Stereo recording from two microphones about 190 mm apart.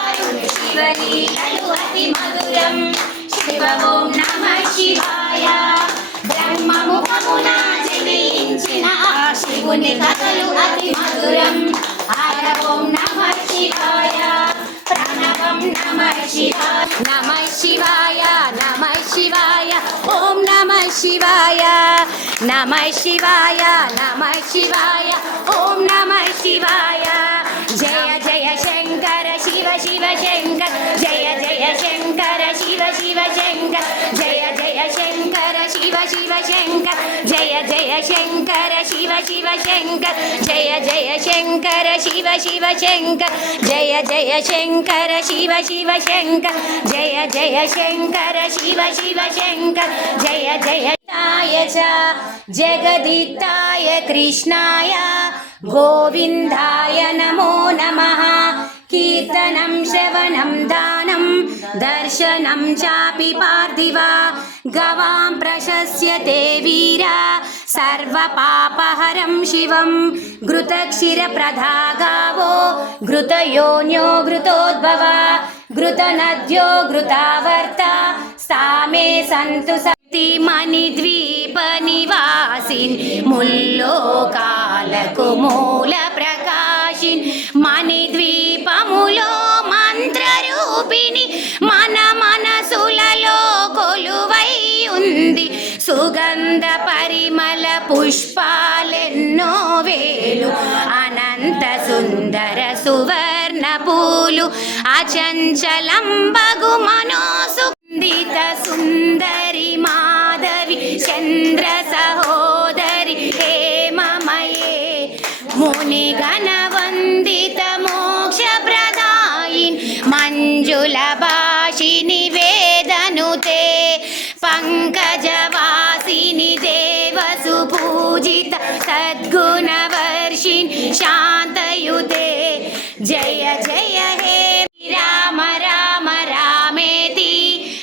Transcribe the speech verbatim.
శ్రీవలీలలు అతి మధురం శివ ఓం నమః శివాయ బ్రహ్మముఖమున జనించిన శివుని కథలు అతి మధురం హర ఓం నమః శివాయ ప్రణవం నమః శివాయ నమః శివాయ నమః శివాయ ఓం నమః శివాయ నమః శివాయ నమః శివాయ ఓం నమః శివాయ జయ జయ శంకర శివ శివ శంకర జయ జయ శంకర శివ శివ శంకర జయ జయ శంకర శివ శివ శంకర జయ జయ శంకర శివ శివ శంకర జయ జయ శంకర శివ శివ శంకర జయ జయ శంకర శివ శివ శంకర జయ జయ శంకర శివ శివ శంకర జయ జయ జగదిత్తాయ కృష్ణాయ గోవిందాయ నమో నమః కీర్తనం శ్రవణం దానం దర్శనం చాపి పార్థివ గవాం ప్రశస్యతే వీరా సర్వపాపహరం శివం ఘృతక్షీరప్రదా గావో ఘృతయోన్యో ఘృతోద్భవ ఘృతనద్యో ఘృతావర్త సామే సంతు మణిద్వీప నివాసిన్ ముల్లోకాలకు మూల ప్రకాశిన్ మణిద్వీపములో మంత్రరూపిణి మన మనసులలో కొలువై ఉంది సుగంధ పరిమళ పుష్పాలెన్నో వేలు అనంత సుందర సువర్ణ పూలు అచంచలం బగు మనోసు సుందరి మాధవి చంద్ర సహోదరి హేమమయే ముని గణవందిత మోక్ష ప్రదాయిన్ మంజుల భాషిని వేదనుతే పంకజవాసిని దేవసు పూజిత సద్గుణవర్షిన్ శాంతయుతే జయ జయ హే రామ రామ రామేతి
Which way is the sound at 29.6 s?
10° right (ahead or behind).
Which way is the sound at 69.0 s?
15° right (ahead or behind).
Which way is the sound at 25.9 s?
10° right (ahead or behind).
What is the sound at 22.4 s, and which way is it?
Speech, 5° right (ahead or behind).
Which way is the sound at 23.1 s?
10° right (ahead or behind).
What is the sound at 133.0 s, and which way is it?
Child singing, 10° right (ahead or behind).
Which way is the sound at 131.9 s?
10° right (ahead or behind).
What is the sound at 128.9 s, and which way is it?
Child singing, 10° right (ahead or behind).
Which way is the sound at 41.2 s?
5° right (ahead or behind).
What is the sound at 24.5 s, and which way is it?
Child singing, 20° right (ahead or behind).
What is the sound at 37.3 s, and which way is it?
Child singing, 10° right (ahead or behind).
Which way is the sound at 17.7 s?
20° right (ahead or behind).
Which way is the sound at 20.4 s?
25° right (ahead or behind).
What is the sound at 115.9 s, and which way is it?
Music, 10° right (ahead or behind).